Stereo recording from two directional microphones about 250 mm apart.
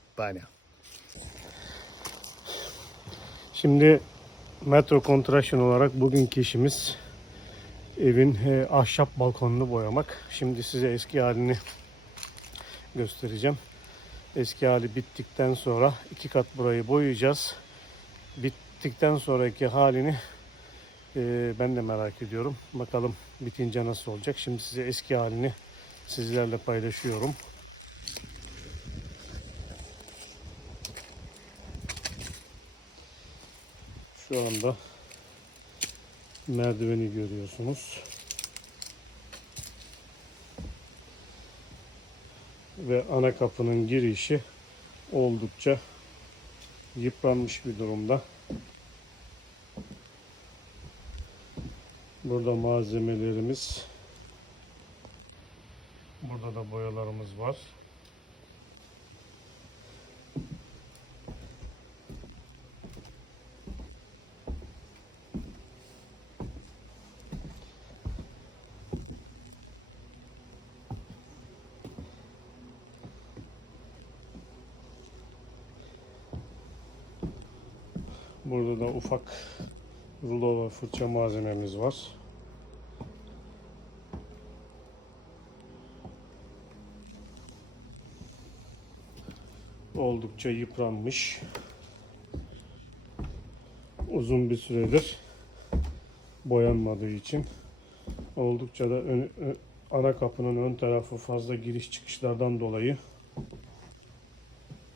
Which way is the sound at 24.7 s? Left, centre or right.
Left.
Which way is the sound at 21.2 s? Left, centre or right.
Left.